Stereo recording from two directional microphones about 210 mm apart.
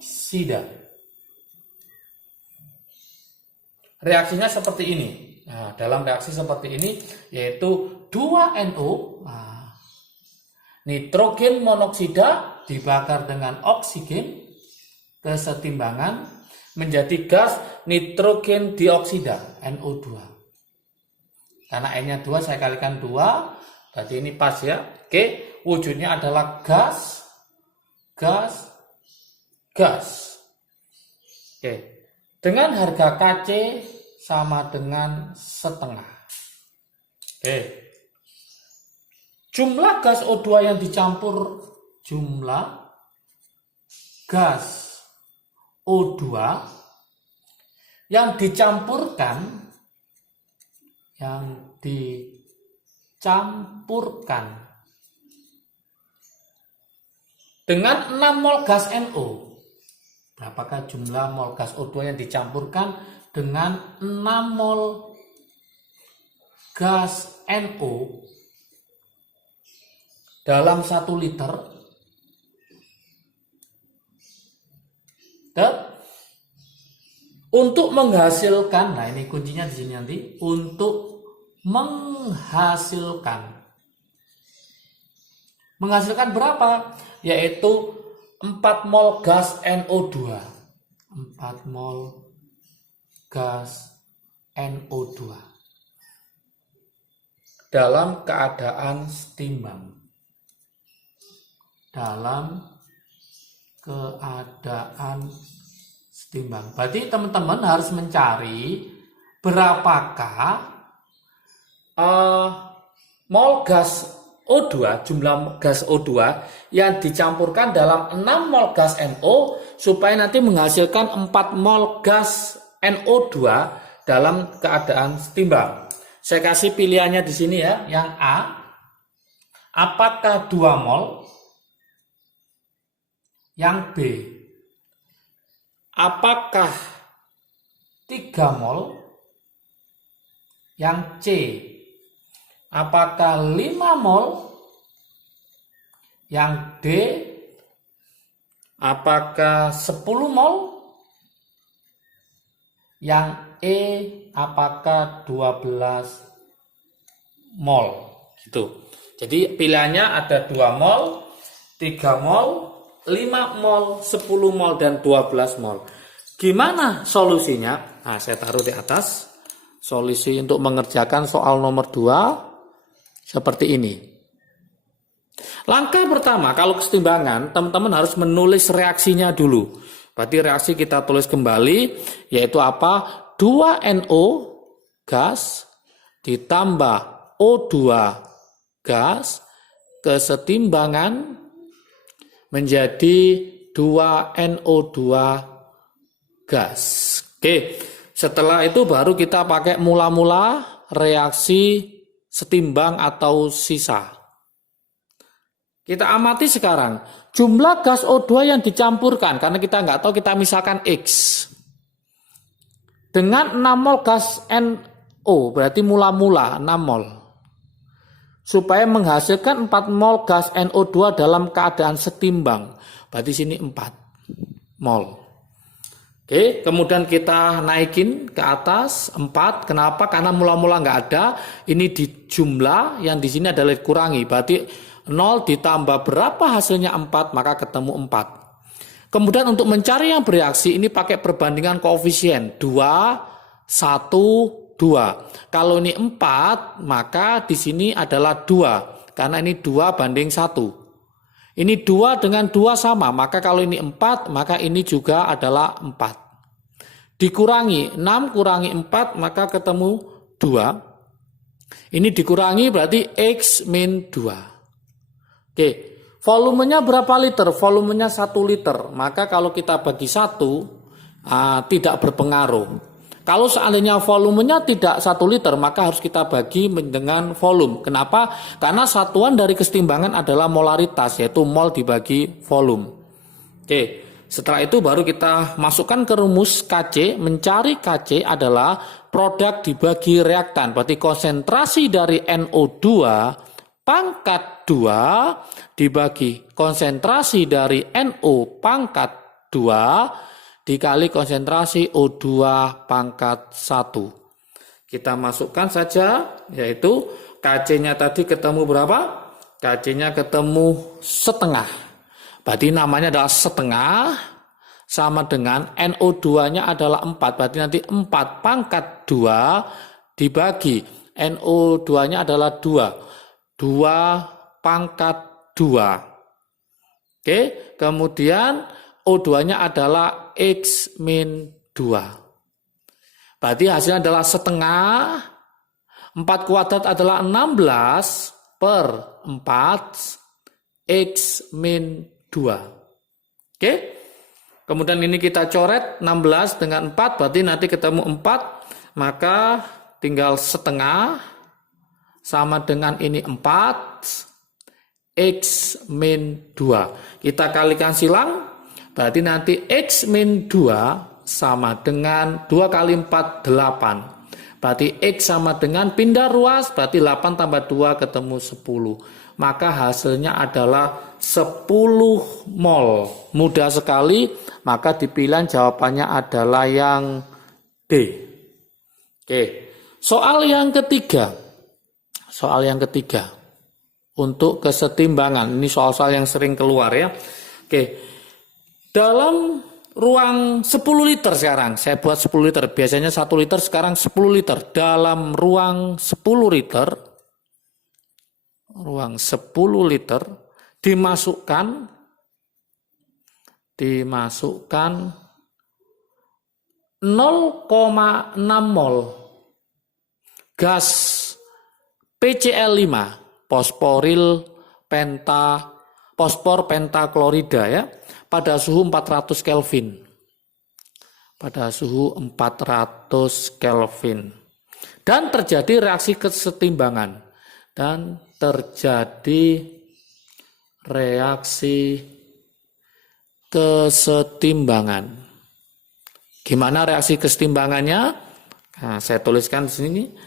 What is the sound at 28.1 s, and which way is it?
Speech, 40° right (ahead or behind).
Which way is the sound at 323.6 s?
40° left (ahead or behind).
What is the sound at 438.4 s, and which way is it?
Speech, 55° left (ahead or behind).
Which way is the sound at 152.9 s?
35° right (ahead or behind).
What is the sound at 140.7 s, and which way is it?
Speech, 35° right (ahead or behind).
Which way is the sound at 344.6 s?
45° left (ahead or behind).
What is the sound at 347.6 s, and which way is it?
A woman's voice, 45° left (ahead or behind).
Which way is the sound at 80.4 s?
35° right (ahead or behind).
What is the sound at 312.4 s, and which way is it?
Speech, 35° left (ahead or behind).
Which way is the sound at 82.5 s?
20° right (ahead or behind).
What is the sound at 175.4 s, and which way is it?
Speech, 35° left (ahead or behind).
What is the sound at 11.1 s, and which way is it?
Mantra, 45° right (ahead or behind).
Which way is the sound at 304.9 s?
40° left (ahead or behind).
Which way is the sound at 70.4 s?
50° right (ahead or behind).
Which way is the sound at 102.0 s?
20° right (ahead or behind).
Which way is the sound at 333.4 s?
40° left (ahead or behind).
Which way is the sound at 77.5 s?
45° right (ahead or behind).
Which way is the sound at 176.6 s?
20° left (ahead or behind).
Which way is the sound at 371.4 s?
50° left (ahead or behind).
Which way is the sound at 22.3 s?
40° right (ahead or behind).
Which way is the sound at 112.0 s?
50° right (ahead or behind).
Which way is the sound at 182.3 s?
25° left (ahead or behind).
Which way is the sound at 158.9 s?
25° right (ahead or behind).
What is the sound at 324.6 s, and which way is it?
Speech, 40° left (ahead or behind).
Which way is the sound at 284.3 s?
40° left (ahead or behind).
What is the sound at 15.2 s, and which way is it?
A woman's voice, 40° right (ahead or behind).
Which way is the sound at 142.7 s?
40° right (ahead or behind).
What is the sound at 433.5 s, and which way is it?
Speech, 35° left (ahead or behind).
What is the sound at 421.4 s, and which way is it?
Speech, 45° left (ahead or behind).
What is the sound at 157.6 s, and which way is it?
Speech, 35° right (ahead or behind).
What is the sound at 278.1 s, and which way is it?
A man's voice, 25° left (ahead or behind).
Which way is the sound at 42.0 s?
35° right (ahead or behind).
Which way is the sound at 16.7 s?
45° right (ahead or behind).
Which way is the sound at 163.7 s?
40° right (ahead or behind).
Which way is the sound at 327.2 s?
40° left (ahead or behind).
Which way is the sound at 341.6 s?
45° left (ahead or behind).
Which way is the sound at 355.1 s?
50° left (ahead or behind).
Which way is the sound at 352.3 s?
50° left (ahead or behind).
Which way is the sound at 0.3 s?
40° right (ahead or behind).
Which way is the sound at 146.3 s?
35° right (ahead or behind).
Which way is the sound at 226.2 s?
25° left (ahead or behind).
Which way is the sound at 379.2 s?
20° left (ahead or behind).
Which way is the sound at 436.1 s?
40° left (ahead or behind).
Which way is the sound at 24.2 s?
45° right (ahead or behind).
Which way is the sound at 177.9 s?
40° left (ahead or behind).